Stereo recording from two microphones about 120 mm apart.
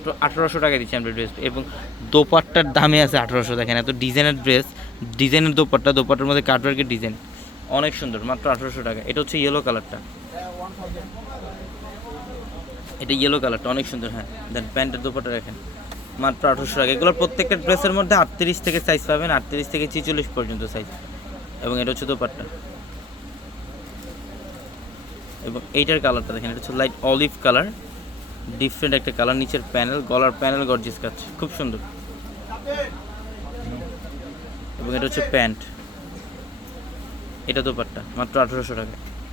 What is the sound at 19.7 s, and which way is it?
Speech, 25° left (ahead or behind).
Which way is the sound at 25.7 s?
20° left (ahead or behind).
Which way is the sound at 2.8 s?
10° right (ahead or behind).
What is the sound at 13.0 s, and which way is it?
Speech, 15° left (ahead or behind).